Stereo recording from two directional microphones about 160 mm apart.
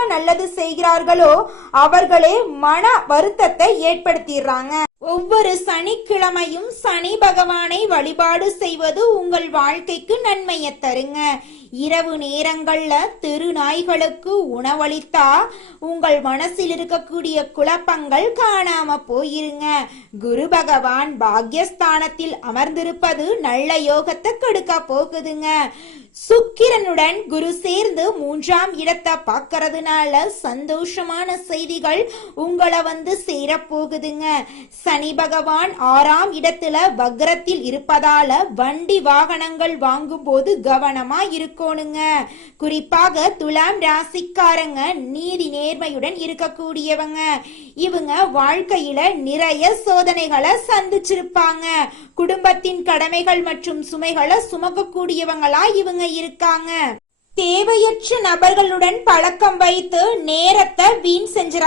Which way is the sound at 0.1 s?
15° left (ahead or behind).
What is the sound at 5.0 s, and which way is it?
A woman's voice, 45° left (ahead or behind).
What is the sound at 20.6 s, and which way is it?
A woman's voice, 45° left (ahead or behind).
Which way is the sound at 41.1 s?
50° left (ahead or behind).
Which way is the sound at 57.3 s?
35° left (ahead or behind).